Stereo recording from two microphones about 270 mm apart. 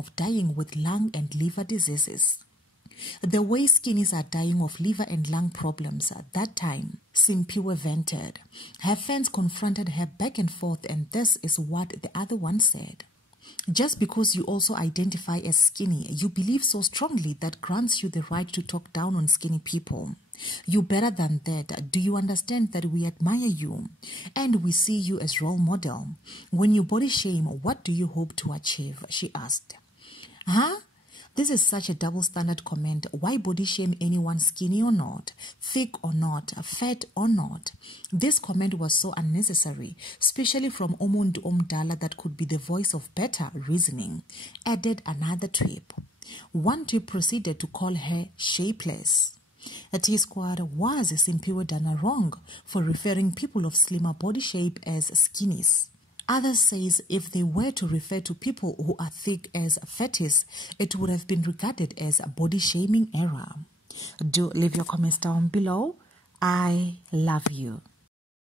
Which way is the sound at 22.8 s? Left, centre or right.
Centre.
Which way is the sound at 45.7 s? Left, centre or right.
Centre.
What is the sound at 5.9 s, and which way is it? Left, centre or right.
Speech, centre.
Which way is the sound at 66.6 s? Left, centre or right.
Centre.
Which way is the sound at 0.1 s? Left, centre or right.
Centre.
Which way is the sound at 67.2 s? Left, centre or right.
Centre.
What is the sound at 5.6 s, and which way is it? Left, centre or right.
Speech, left.